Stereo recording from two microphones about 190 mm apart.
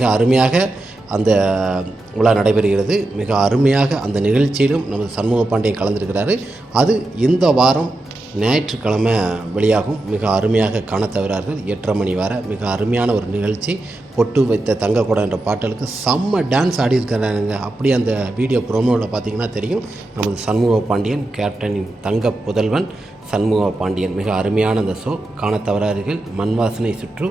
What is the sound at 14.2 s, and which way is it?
A man's voice, 5° right (ahead or behind).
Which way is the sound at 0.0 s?
5° right (ahead or behind).